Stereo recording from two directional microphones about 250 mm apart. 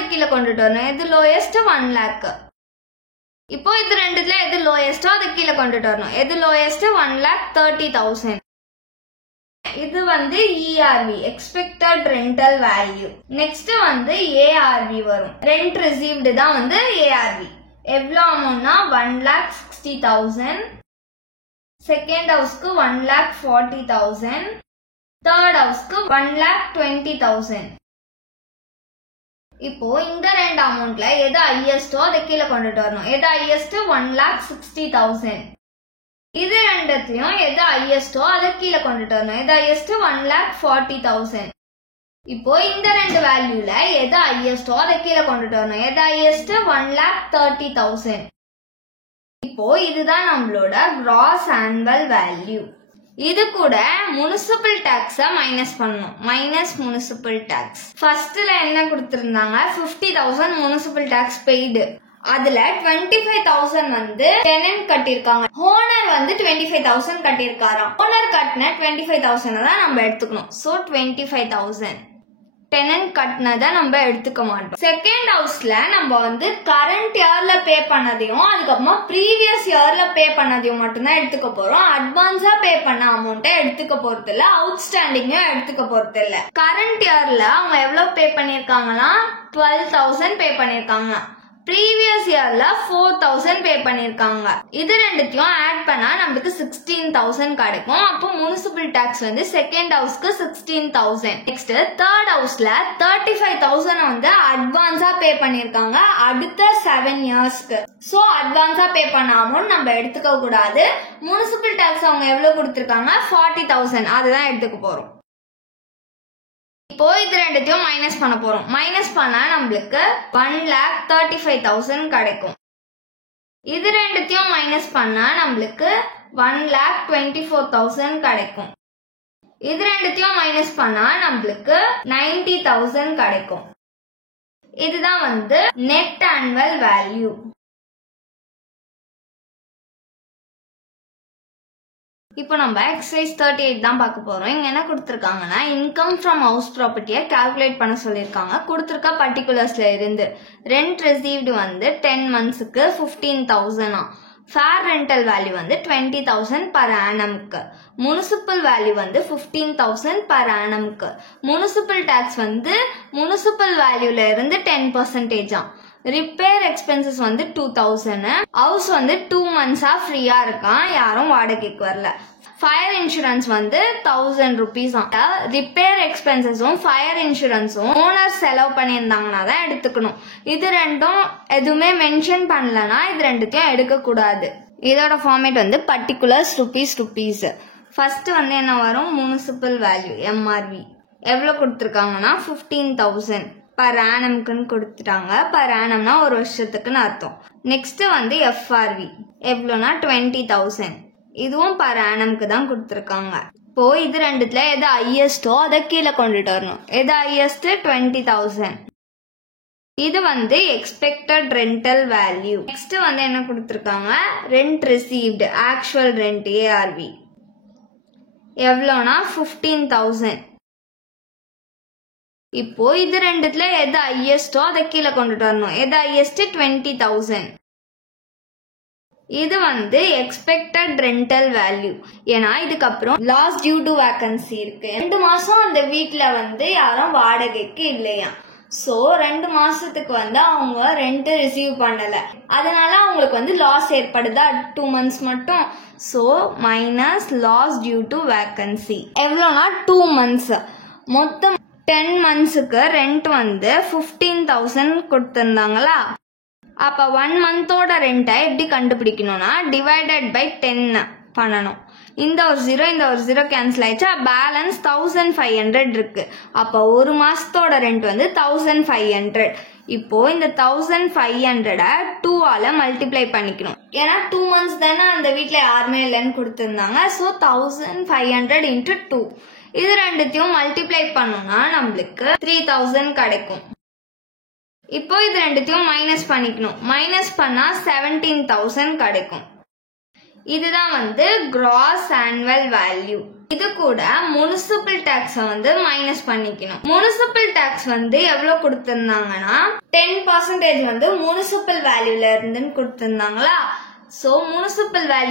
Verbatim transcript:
கீழே கொண்டுட்டு வரணும். எது லோயஸ்ட்? ஒன் லேக். இப்போ இது ரெண்டுத்துல எது லோயஸ்டோ அதை கீழே கொண்டுட்டு வரணும். எது lowest? One lakh thirty thousand. இது வந்து ERV, expected rental value. Next வந்து ஏஆர்வி வரும். ரெண்ட் ரிசீவ்டு தான் வந்து ஏஆர்வி. எவ்வளோ அமௌண்ட்னா one lakh sixty thousand. Second ஹவுஸ்க்கு one lakh forty thousand. Third ஹவுஸ்க்கு one lakh twenty thousand. இப்போ இந்த ரெண்டு அமௌண்ட்ல எது ஹையஸ்டோ அதை கீழே கொண்டுட்டு வரணும். எது highest? One lakh sixty thousand. இது ரெண்டுத்தையும் எது ஹையஸ்டோ அதை கீழே கொண்டுட்டு வரணும். எது highest? One lakh forty thousand. இப்போ இந்த ரெண்டு வேல்யூல எது ஹையஸ்டோ அதை கீழே கொண்டுட்டு வரணும். எது highest? One lakh thirty thousand. இப்போ இதுதான் நம்மளோட கிராஸ் ஆனுவல் வேல்யூ. இது கூட முனிசிபல் டாக்ஸ மைனஸ் பண்ணணும். Minus municipal tax. ஃபர்ஸ்ட்ல என்ன கொடுத்திருந்தாங்க? Fifty thousand municipal tax paid. அதுல டுவெண்ட்டி ஃபைவ் தௌசண்ட் வந்து டெனன்ட் கட்டிருக்காங்க. ஓனர் வந்து டுவெண்ட்டி ஃபைவ் தௌசண்ட் கட்டிருக்காராம். ஓனர் கட்டின டுவெண்ட்டி ஃபைவ் தௌசண்ட் தான் நம்ம எடுத்துக்கணும். So twenty five thousand tenant கட்டினதை நம்ம எடுத்துக்க மாட்டோம். செகண்ட் ஹவுஸ்ல நம்ம வந்து கரண்ட் இயர்ல பே பண்ணதையும் அதுக்கப்புறமா ப்ரீவியஸ் இயர்ல பே பண்ணதையும் மட்டும்தான் எடுத்துக்க போறோம். அட்வான்ஸா பே பண்ண அமௌண்ட்டை எடுத்துக்க போறது இல்ல. அவுட்ஸ்டாண்டிங்கும் எடுத்துக்க போறது இல்ல. கரண்ட் இயர்ல அவங்க எவ்வளவு பே பண்ணிருக்காங்கன்னா டுவெல் தௌசண்ட் பே பண்ணிருக்காங்க. ப்ரீவியஸ் இயர்ல ஃபோர் தௌசண்ட் பே பண்ணிருக்காங்க. இது ரெண்டுத்தையும் ஆட் பண்ணா நமக்கு சிக்ஸ்டீன் தௌசண்ட் கிடைக்கும். அப்போ முனிசிபல் டாக்ஸ் வந்து second ஹவுஸ்க்கு sixteen thousand. Next third ஹவுஸ்ல தேர்ட்டி ஃபைவ் தௌசண்ட் வந்து அட்வான்ஸா பே பண்ணிருக்காங்க அடுத்த செவன் இயர்ஸ்க்கு. சோ அட்வான்ஸா பே பண்ண அமௌண்ட் நம்ம எடுத்துக்க கூடாது. முனிசிபல் டாக்ஸ் அவங்க எவ்வளவு கொடுத்திருக்காங்க? Forty thousand. அதுதான் எடுத்துக்க போறோம். இப்போ இது ரெண்டுத்தையும் மைனஸ் பண்ண போறோம். மைனஸ் பண்ணா நம்மளுக்கு one lakh thirty five thousand கிடைக்கும். இது ரெண்டுத்தையும் மைனஸ் பண்ணா நம்மளுக்கு one lakh twenty four thousand கிடைக்கும். இது ரெண்டுத்தையும் மைனஸ் பண்ணா நம்மளுக்கு நைன்டி தௌசண்ட் கிடைக்கும். இதுதான் வந்து நெட் ஆனுவல் வேல்யூ. இப்போ நம்ம எக்ஸசைஸ் தேர்ட்டி எயிட் தான் பார்க்க போறோம். இங்க என்ன கொடுத்திருக்காங்கன்னா இன்கம் ஃப்ரம் ஹவுஸ் ப்ராப்பர்ட்டியை கால்குலேட் பண்ண சொல்லியிருக்காங்க. கொடுத்திருக்க பர்டிகுலர்ஸ்ல இருந்து ரெண்ட் ரிசீவ்டு வந்து ten மந்த்ஸுக்கு fifteen thousand. Fair rental value வந்து twenty thousand per ஆனம்க்கு. Municipal value வந்து fifteen thousand per ஆனம்க்கு. Municipal tax வந்து முனிசிபல் வேல்யூல இருந்து டென் பர்சன்டேஜா. ரிப்பேர் எக்ஸ்பென்சஸ் வந்து டூ தௌசண்ட். ஹவுஸ் வந்து டூ மந்த்ஸா ஃப்ரீயா இருக்கான், யாரும் வாடகைக்கு வரல. ஃபயர் இன்சூரன்ஸ் வந்து தௌசண்ட் ருபீஸ் தான். ரிப்பேர் எக்ஸ்பென்சஸும் ஃபயர் இன்சூரன்ஸும் ஓனர் செலவு பண்ணியிருந்தாங்கன்னா தான் எடுத்துக்கணும். இது ரெண்டும் எதுவுமே மென்ஷன் பண்ணலன்னா இது ரெண்டுத்தையும் எடுக்கக்கூடாது. இதோட ஃபார்மேட் வந்து பர்டிகுலர்ஸ் ருபீஸ் ருபீஸ். ஃபர்ஸ்ட் வந்து என்ன வரும், முனிசிபல் வேல்யூ எம்ஆர்வி எவ்வளோ கொடுத்துருக்காங்கன்னா ஃபிஃப்டீன் தௌசண்ட் பர் ஆனம்க்குன்னு கொடுத்துட்டாங்க. பர் ஆனம்னா ஒரு வருஷத்துக்குன்னு அர்த்தம். நெக்ஸ்ட் வந்து எஃப்ஆர்வி எவ்வளோனா டுவெண்ட்டி தௌசண்ட் இதுவும் பர் ஆனம்க்கு தான் கொடுத்துருக்காங்க. இப்போ இது ரெண்டுத்துல எது ஹையஸ்டோ அதை கீழே கொண்டுட்டு வரணும். எது ஹையஸ்ட், டுவெண்ட்டி தௌசண்ட். இது வந்து எக்ஸ்பெக்டட் ரெண்டல் வேல்யூ. நெக்ஸ்ட் வந்து என்ன கொடுத்துருக்காங்க, rent received actual rent ARV எவ்வளோனா ஃபிஃப்டீன் தௌசண்ட். இப்போ இது ரெண்டுத்துல எது ஹையஸ்டோ அதை கீழே கொண்டுட்டு வரணும். எது ஹையஸ்ட், டுவெண்ட்டி தௌசண்ட். இது வந்து எக்ஸ்பெக்டட் ரெண்டல் வேல்யூ. ஏன்னா இதுக்கப்புறம் லாஸ்ட் டியூ டு வேக்கன்சி இருக்கு. ரெண்டு மாசம் அந்த வீட்டுல வந்து யாரும் வாடகைக்கு இல்லையா, சோ ரெண்டு மாசத்துக்கு வந்து அவங்க ரெண்ட் ரிசீவ் பண்ணல, அதனால அவங்களுக்கு வந்து லாஸ் ஏற்படுதா டூ மந்த்ஸ் மட்டும். So minus loss due to vacancy எவ்வளோனா டூ மந்த்ஸ். மொத்தம் டென் மந்த்ஸுக்கு ரெண்ட் வந்து பிப்டீன் தௌசண்ட் கொடுத்திருந்தாங்களா, அப்ப ஒன் மந்தோட ரெண்டை எப்படி கண்டுபிடிக்கணும்னா டிவைடட் பை டென் பண்ணணும். இந்த ஒரு ஜீரோ இந்த ஒரு ஜீரோ கேன்சல் ஆயிடுச்சா, பேலன்ஸ் தௌசண்ட் ஃபைவ் ஹண்ட்ரட் இருக்கு. அப்ப ஒரு மாசத்தோட ரெண்ட் வந்து தௌசண்ட் ஃபைவ் ஹண்ட்ரட். இப்போ இந்த தௌசண்ட் ஃபைவ் ஹண்ட்ரட டூ ஆல மல்டிப்ளை பண்ணிக்கணும். ஏன்னா டூ மந்த்ஸ் தானே அந்த வீட்டுல யாருமே இல்லைன்னு கொடுத்திருந்தாங்க. So thousand five hundred into two இது ரெண்டுத்தையும் மல்டிப்ளை பண்ணோம்னா நம்மளுக்கு த்ரீ தௌசண்ட் கிடைக்கும். இப்போ இது ரெண்டுத்தையும் மைனஸ் பண்ணிக்கணும். மைனஸ் பண்ணா செவன்டீன் தௌசண்ட் கிடைக்கும். இதுதான் வந்து கிராஸ் ஆனுவல் வேல்யூ. இது கூட முனிசிபல் டாக்ஸ் வந்து மைனஸ் பண்ணிக்கணும். முனிசிபல் டாக்ஸ் வந்து எவ்வளவு கொடுத்திருந்தாங்கன்னா டென் பர்சன்டேஜ் வந்து முனிசிபல் வேல்யூல இருந்துன்னு கொடுத்திருந்தாங்களா. So municipal value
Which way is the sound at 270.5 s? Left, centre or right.
Left.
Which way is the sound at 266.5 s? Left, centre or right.
Left.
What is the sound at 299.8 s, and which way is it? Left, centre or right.
A woman's voice, left.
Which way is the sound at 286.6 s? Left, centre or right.
Left.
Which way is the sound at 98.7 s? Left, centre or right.
Left.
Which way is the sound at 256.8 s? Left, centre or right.
Left.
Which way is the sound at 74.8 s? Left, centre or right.
Left.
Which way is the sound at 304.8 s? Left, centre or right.
Left.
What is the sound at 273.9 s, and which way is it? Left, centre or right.
Child singing, left.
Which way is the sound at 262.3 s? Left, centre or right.
Left.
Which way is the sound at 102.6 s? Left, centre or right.
Left.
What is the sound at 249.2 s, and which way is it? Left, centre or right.
A woman's voice, left.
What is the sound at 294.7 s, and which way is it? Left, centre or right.
A woman's voice, left.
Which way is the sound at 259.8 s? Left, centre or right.
Left.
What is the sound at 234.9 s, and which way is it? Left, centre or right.
A woman's voice, left.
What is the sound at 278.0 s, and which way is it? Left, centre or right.
A woman's voice, left.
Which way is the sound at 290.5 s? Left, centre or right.
Left.